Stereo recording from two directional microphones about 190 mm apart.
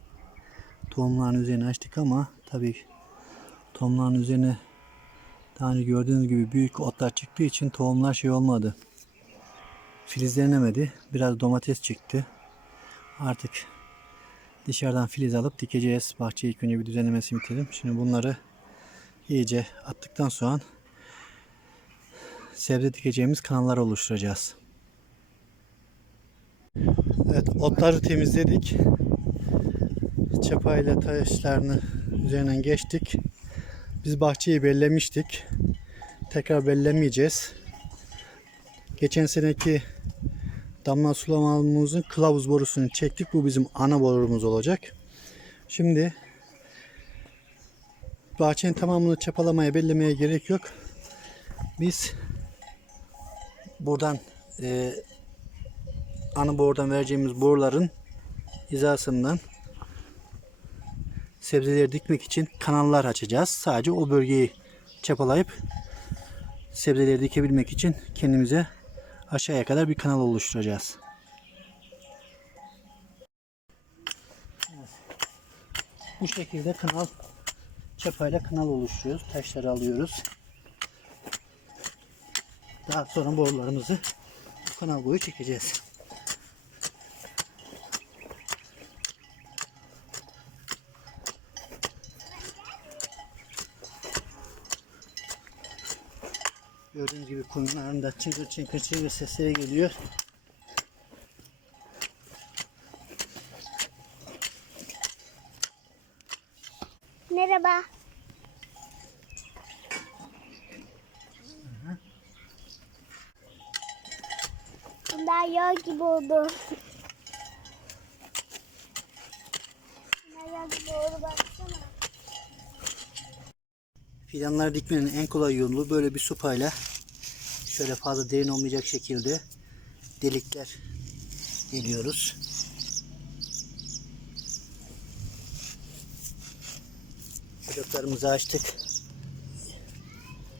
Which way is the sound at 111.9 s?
10° left (ahead or behind).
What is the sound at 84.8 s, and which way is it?
Speech, 50° left (ahead or behind).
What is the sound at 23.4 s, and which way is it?
Speech, 5° right (ahead or behind).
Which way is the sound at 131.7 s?
5° left (ahead or behind).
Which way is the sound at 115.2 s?
20° right (ahead or behind).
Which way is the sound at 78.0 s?
35° left (ahead or behind).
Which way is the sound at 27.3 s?
Centre (ahead or behind).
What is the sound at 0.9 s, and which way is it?
Speech, 10° right (ahead or behind).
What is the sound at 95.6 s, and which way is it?
Clink, 65° left (ahead or behind).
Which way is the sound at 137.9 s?
20° left (ahead or behind).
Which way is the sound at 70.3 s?
5° right (ahead or behind).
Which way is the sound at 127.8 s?
10° left (ahead or behind).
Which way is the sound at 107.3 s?
30° right (ahead or behind).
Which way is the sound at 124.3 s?
10° left (ahead or behind).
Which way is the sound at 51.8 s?
Centre (ahead or behind).